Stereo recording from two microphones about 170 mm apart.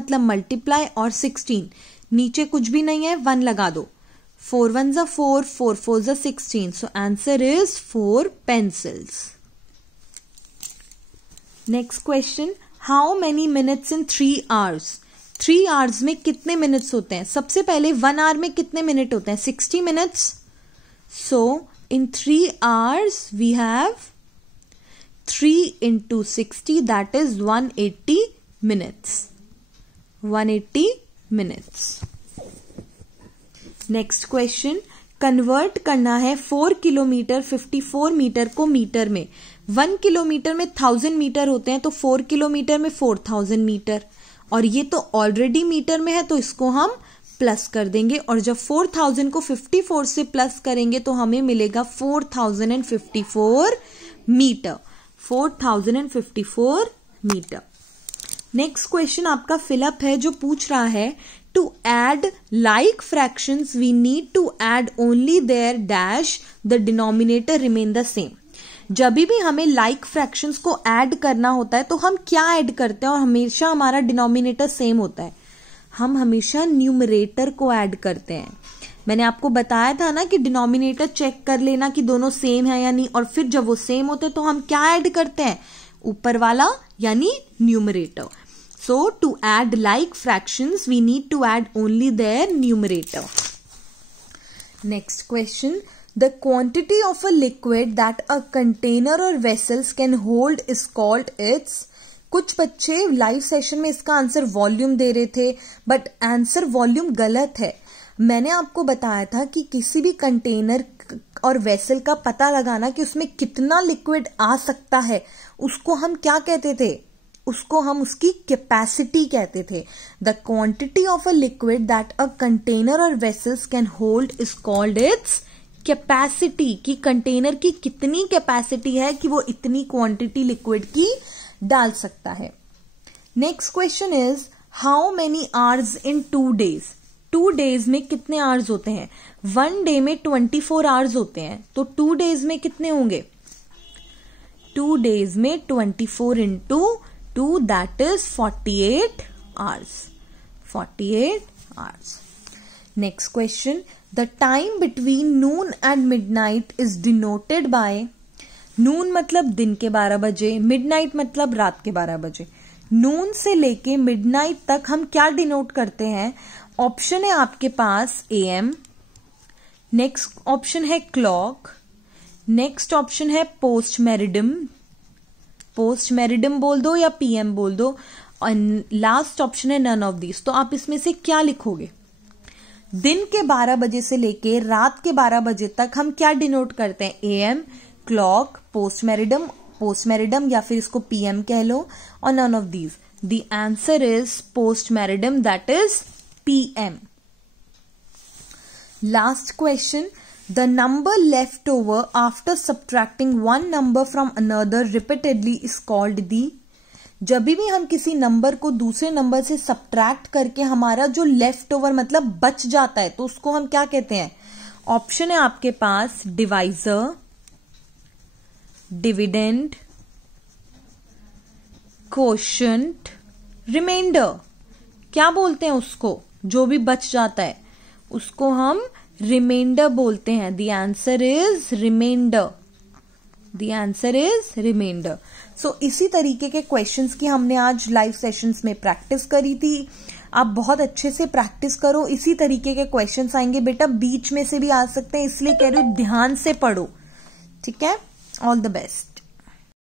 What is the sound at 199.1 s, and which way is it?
Speech, 20° right (ahead or behind).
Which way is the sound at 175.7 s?
5° right (ahead or behind).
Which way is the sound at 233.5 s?
5° right (ahead or behind).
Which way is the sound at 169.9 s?
5° right (ahead or behind).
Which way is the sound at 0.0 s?
5° right (ahead or behind).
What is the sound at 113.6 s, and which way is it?
A woman's voice, 20° right (ahead or behind).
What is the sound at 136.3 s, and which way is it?
A woman's voice, 10° right (ahead or behind).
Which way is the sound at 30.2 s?
Centre (ahead or behind).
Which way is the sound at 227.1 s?
5° right (ahead or behind).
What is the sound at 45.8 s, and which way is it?
Speech, centre (ahead or behind).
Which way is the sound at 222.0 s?
5° right (ahead or behind).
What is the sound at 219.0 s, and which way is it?
A woman's voice, 10° right (ahead or behind).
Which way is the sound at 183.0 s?
15° right (ahead or behind).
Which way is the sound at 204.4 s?
20° right (ahead or behind).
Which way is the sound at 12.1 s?
10° right (ahead or behind).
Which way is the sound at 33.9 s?
10° right (ahead or behind).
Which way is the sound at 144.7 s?
10° right (ahead or behind).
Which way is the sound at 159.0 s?
10° right (ahead or behind).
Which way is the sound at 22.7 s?
Centre (ahead or behind).